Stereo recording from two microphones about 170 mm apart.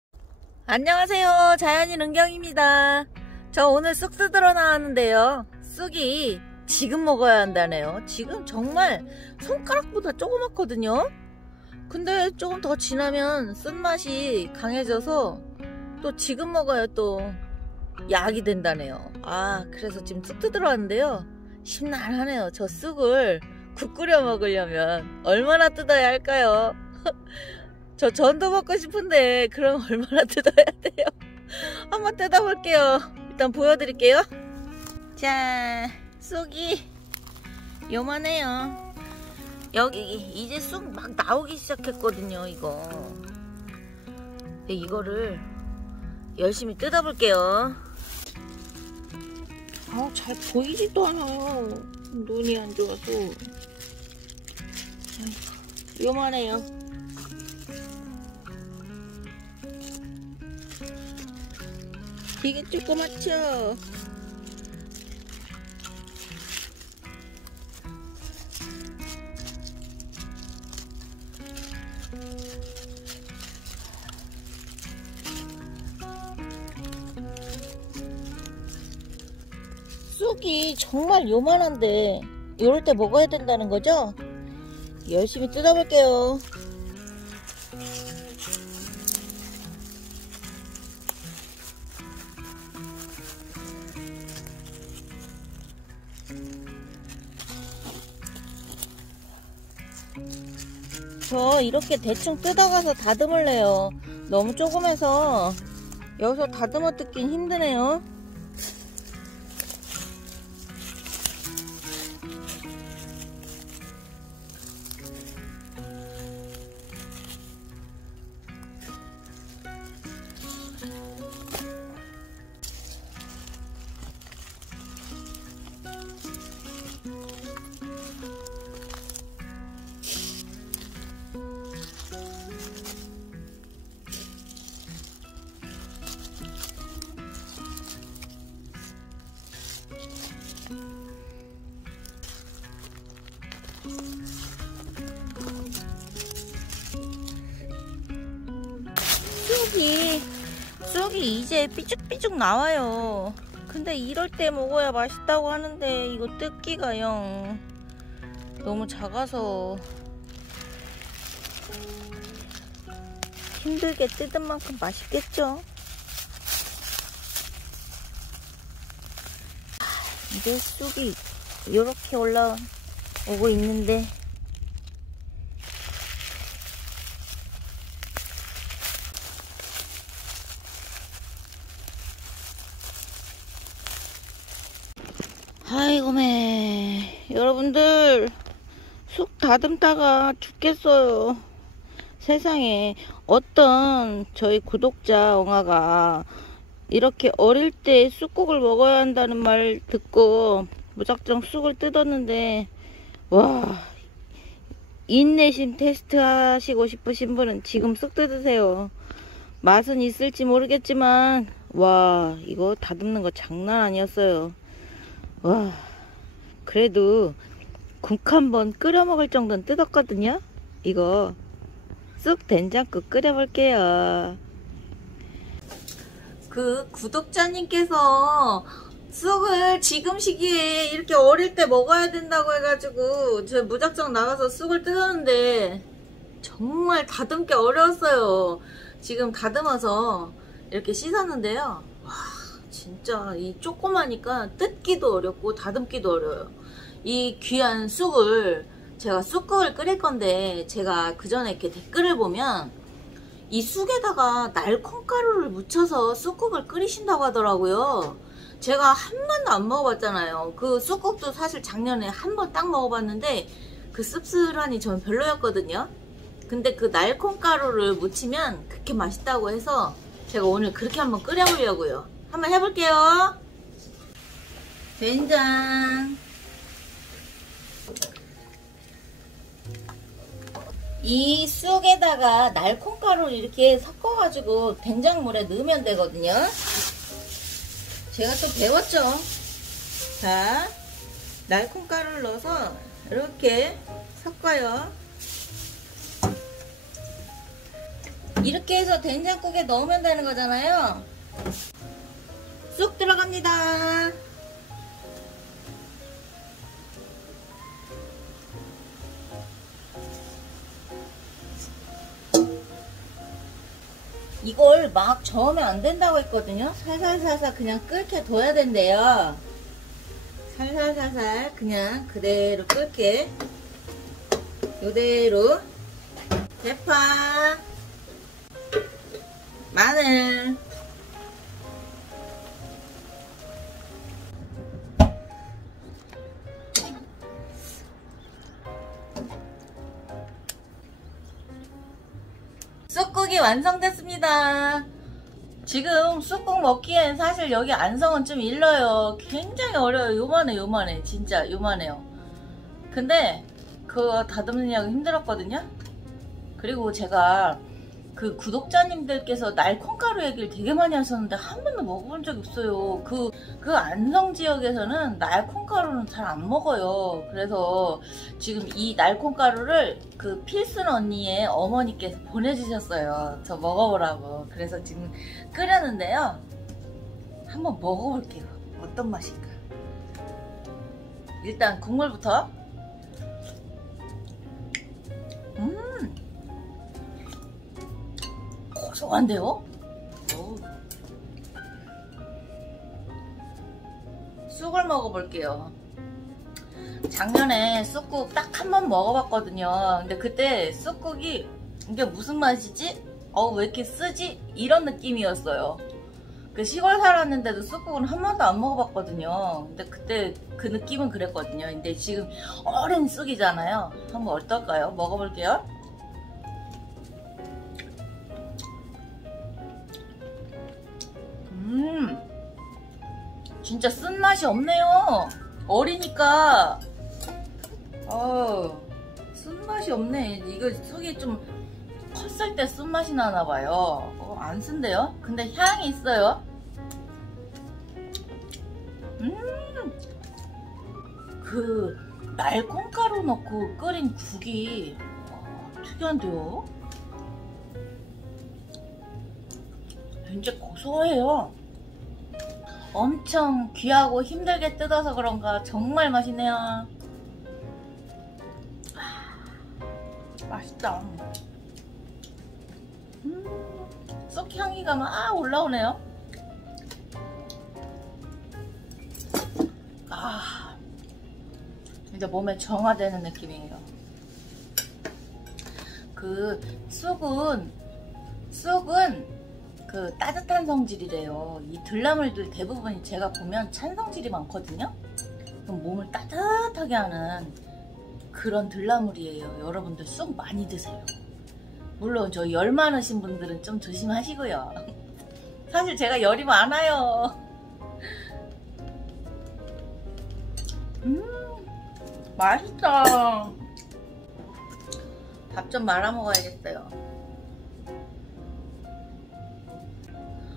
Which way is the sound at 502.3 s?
5° right (ahead or behind).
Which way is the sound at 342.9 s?
5° right (ahead or behind).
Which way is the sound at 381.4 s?
5° right (ahead or behind).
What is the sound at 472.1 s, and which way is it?
Speech, 5° right (ahead or behind).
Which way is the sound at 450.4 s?
5° right (ahead or behind).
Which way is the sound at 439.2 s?
5° right (ahead or behind).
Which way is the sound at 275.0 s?
90° right.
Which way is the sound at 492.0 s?
5° right (ahead or behind).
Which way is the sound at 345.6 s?
5° right (ahead or behind).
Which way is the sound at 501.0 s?
5° right (ahead or behind).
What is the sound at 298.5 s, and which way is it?
A woman's voice, 55° right (ahead or behind).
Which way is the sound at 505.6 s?
5° right (ahead or behind).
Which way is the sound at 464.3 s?
5° right (ahead or behind).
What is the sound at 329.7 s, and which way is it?
A woman's voice, 90° right.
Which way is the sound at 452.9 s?
5° right (ahead or behind).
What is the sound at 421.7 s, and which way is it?
Music, 5° right (ahead or behind).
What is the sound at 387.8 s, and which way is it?
Music, 5° right (ahead or behind).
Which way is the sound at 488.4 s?
5° right (ahead or behind).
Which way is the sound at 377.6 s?
5° right (ahead or behind).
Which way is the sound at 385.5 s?
5° right (ahead or behind).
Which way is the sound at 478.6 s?
5° right (ahead or behind).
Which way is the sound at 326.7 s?
85° right.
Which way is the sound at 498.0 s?
5° right (ahead or behind).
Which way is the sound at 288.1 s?
55° right (ahead or behind).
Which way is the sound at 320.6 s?
60° right (ahead or behind).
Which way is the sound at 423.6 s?
5° right (ahead or behind).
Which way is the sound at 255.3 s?
Centre (ahead or behind).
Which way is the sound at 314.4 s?
45° right (ahead or behind).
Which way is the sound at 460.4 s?
5° right (ahead or behind).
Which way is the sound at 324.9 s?
65° right (ahead or behind).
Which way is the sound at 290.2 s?
65° right (ahead or behind).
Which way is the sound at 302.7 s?
45° right (ahead or behind).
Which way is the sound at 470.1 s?
5° right (ahead or behind).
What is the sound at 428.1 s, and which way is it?
A woman's voice, 5° right (ahead or behind).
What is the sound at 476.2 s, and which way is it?
A woman's voice, 5° right (ahead or behind).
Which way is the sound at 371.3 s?
5° right (ahead or behind).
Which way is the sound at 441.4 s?
5° right (ahead or behind).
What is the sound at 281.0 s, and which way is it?
A woman's voice, 40° right (ahead or behind).